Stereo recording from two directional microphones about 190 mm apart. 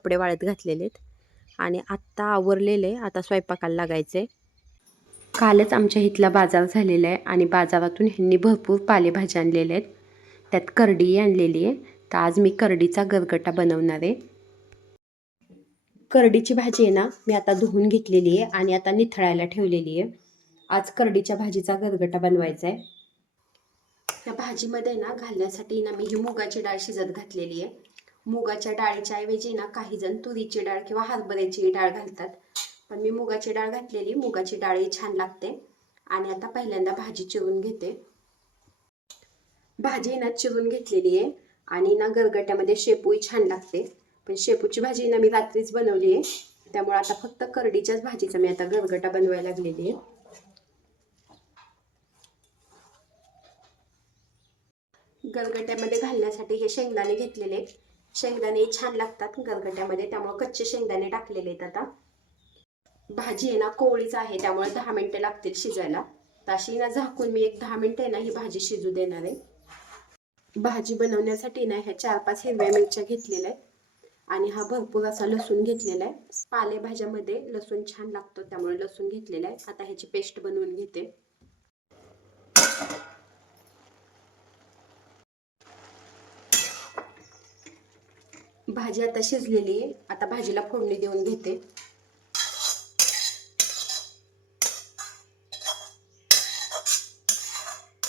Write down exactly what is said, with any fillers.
कपडे वाळत घातलेले आहेत आणि आत्ता आवरलेले, आता स्वयंपाकाला लागायचं आहे. कालच आमच्या इथला बाजार झालेला आहे आणि बाजारातून ह्यांनी भरपूर पालेभाज्या आणलेल्या आहेत. त्यात करडी आणलेली आहे, तर आज मी करडीचा गरगटा बनवणार आहे. करडीची भाजी आहे ना, मी आता धुवून घेतलेली आहे आणि आता निथळायला ठेवलेली आहे. आज करडीच्या भाजीचा गरगटा बनवायचा आहे. या भाजीमध्ये ना घालण्यासाठी ना मी ही मुगाची डाळ शिजत घातलेली आहे. मुगाच्या डाळीच्या ऐवजी ना काही जण तुरीची डाळ किंवा हरभऱ्याची डाळ घालतात, पण मी मुगाची डाळ घातलेली. मुगाची डाळही छान लागते. आणि आता पहिल्यांदा भाजी चिरून घेते. भाजी ना चिरून घेतलेली आहे आणि ना गरगट्यामध्ये शेपूही छान लागते, पण शेपूची भाजी ना मी रात्रीच बनवली आहे, त्यामुळे आता फक्त करडीच्याच भाजीचा मी आता गरगटा बनवायला लागलेली आहे. गरगट्यामध्ये घालण्यासाठी हे शेंगदाणे घेतलेले. शेंगदाणे छान लागतात गरगट्यामध्ये, त्यामुळे कच्चे शेंगदाणे टाकलेले आहेत. आता भाजी आहे ना कोवळीच आहे, त्यामुळे दहा मिनिटं लागतील शिजायला. तर अशी ना झाकून मी एक दहा मिनिटं आहे ना ही भाजी शिजू देणार आहे. भाजी बनवण्यासाठी ना ह्या चार पाच हिरव्या मिरच्या घेतलेल्या आहेत आणि हा भरपूर असा लसूण घेतलेला आहे. पालेभाज्यामध्ये लसूण छान लागतो, त्यामुळे लसूण घेतलेला आहे. आता ह्याची पेस्ट बनवून घेते. भाजी आता शिजलेली आहे. आता भाजीला फोडणी देऊन घेते.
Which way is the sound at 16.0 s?
35° left (ahead or behind).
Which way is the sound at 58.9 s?
70° right (ahead or behind).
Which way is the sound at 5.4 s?
10° right (ahead or behind).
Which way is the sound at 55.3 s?
75° right (ahead or behind).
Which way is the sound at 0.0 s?
Centre (ahead or behind).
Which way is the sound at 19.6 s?
30° left (ahead or behind).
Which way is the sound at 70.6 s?
70° right (ahead or behind).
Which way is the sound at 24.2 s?
75° right (ahead or behind).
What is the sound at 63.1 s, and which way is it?
A woman's voice, 70° right (ahead or behind).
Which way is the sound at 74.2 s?
70° right (ahead or behind).